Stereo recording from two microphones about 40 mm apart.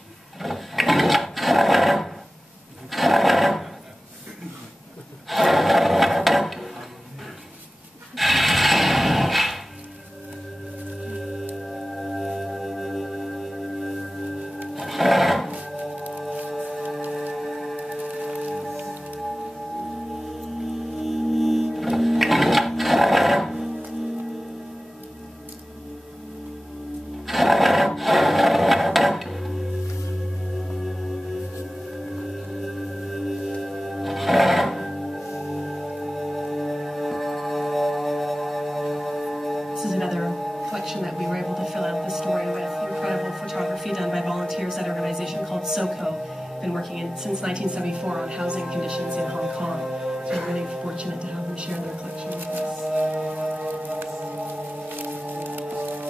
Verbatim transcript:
This is another collection that we were able to fill out the story with incredible photography done by volunteers at an organization called SOCO. Been working in, since nineteen seventy-four on housing conditions in Hong Kong. So we're really fortunate to have them share their collection with us.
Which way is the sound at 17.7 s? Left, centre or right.
Centre.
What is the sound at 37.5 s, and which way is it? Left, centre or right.
Music, centre.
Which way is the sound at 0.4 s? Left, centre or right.
Centre.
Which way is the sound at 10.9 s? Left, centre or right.
Centre.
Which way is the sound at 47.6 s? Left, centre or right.
Centre.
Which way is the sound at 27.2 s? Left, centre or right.
Centre.